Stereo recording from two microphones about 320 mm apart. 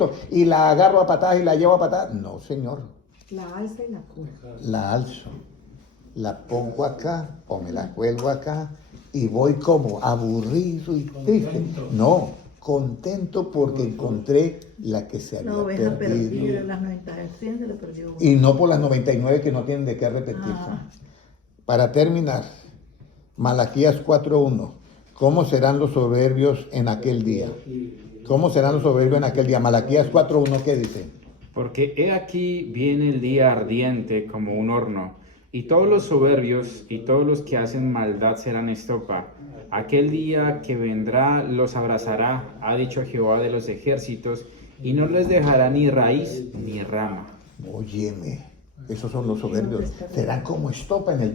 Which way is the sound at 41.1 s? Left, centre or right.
Right.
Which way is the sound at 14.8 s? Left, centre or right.
Centre.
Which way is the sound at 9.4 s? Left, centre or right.
Centre.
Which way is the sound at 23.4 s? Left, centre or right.
Centre.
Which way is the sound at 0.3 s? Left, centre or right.
Centre.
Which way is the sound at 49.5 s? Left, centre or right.
Centre.